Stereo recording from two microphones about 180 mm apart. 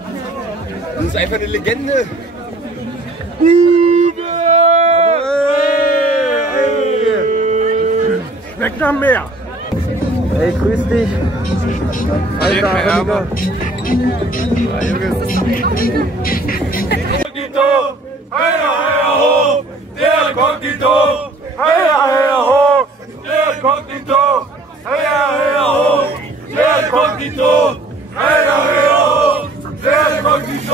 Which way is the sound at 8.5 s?
10° left (ahead or behind).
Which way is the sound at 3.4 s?
40° right (ahead or behind).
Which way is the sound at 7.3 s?
40° right (ahead or behind).